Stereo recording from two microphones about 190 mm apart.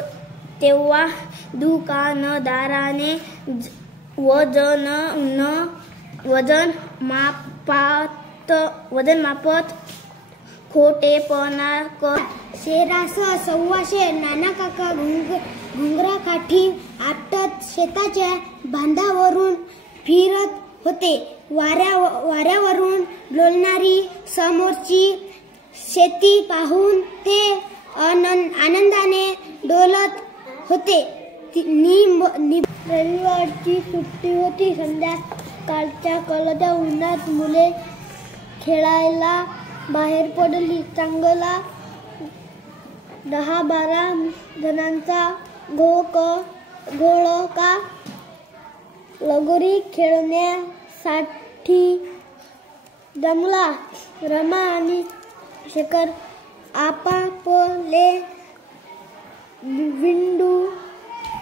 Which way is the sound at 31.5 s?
45° left (ahead or behind).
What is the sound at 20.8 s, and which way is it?
A child's voice, 35° left (ahead or behind).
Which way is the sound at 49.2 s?
25° left (ahead or behind).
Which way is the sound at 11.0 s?
60° left (ahead or behind).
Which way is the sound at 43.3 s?
35° left (ahead or behind).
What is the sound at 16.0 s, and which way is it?
Child singing, 30° left (ahead or behind).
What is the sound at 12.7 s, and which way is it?
A woman's voice, 30° left (ahead or behind).